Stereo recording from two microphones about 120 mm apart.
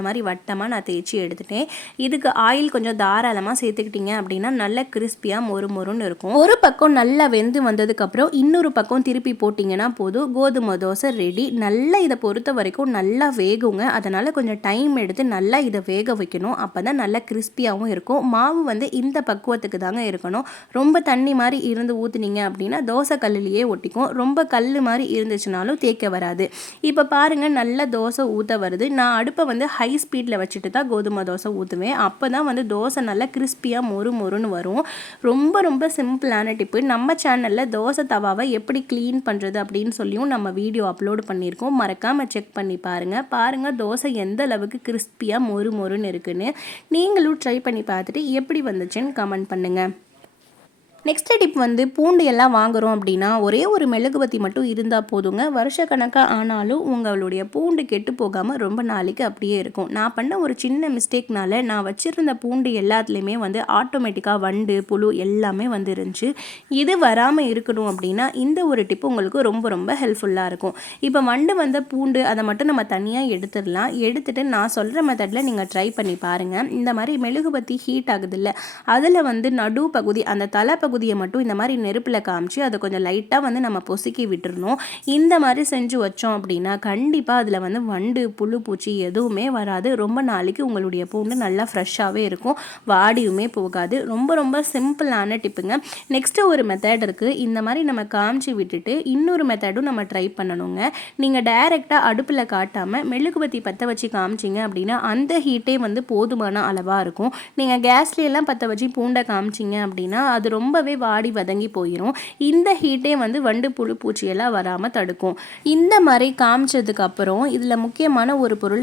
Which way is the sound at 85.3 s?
20° left (ahead or behind).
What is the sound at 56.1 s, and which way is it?
A woman's voice, 50° left (ahead or behind).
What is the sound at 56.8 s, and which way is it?
Speech, 15° left (ahead or behind).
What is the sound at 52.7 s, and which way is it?
Speech, 20° left (ahead or behind).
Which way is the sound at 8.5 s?
20° left (ahead or behind).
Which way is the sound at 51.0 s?
35° left (ahead or behind).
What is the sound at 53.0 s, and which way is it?
Speech, 35° left (ahead or behind).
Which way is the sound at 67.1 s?
20° left (ahead or behind).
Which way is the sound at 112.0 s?
15° left (ahead or behind).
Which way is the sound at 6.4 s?
40° left (ahead or behind).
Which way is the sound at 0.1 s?
25° left (ahead or behind).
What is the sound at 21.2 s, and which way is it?
A woman's voice, 25° left (ahead or behind).